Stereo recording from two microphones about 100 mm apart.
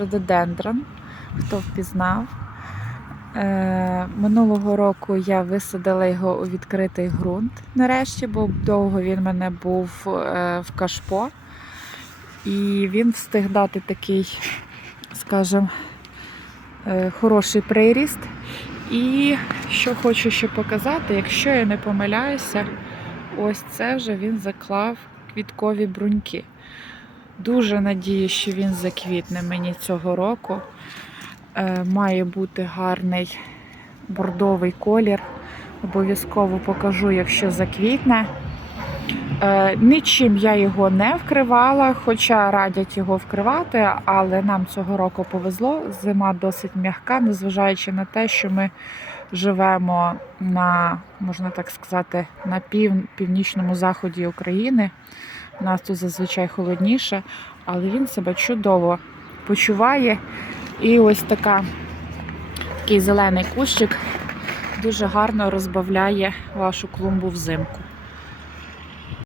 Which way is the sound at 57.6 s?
65° left (ahead or behind).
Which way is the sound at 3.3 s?
5° left (ahead or behind).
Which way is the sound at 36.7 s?
30° left (ahead or behind).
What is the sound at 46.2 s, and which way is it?
Speech, 30° left (ahead or behind).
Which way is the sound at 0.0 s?
60° left (ahead or behind).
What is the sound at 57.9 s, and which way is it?
Speech, 45° left (ahead or behind).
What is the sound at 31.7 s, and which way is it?
Speech, 5° left (ahead or behind).